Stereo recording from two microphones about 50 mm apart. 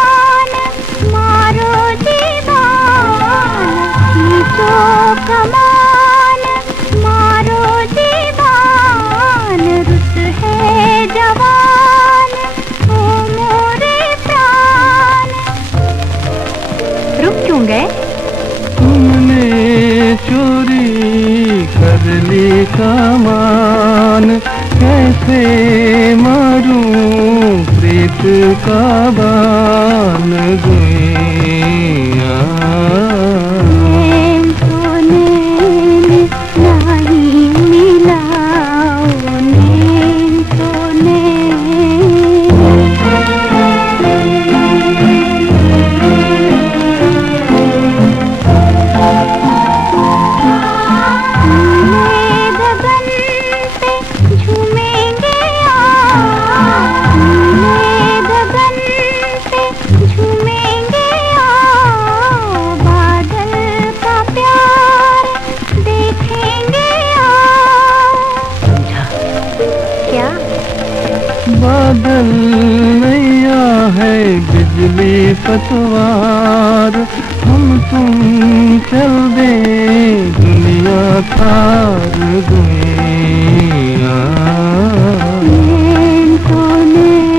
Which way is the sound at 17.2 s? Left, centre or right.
Centre.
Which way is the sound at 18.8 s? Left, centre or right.
Centre.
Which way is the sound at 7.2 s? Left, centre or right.
Centre.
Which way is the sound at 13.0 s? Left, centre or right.
Centre.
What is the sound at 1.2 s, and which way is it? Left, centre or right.
Music, centre.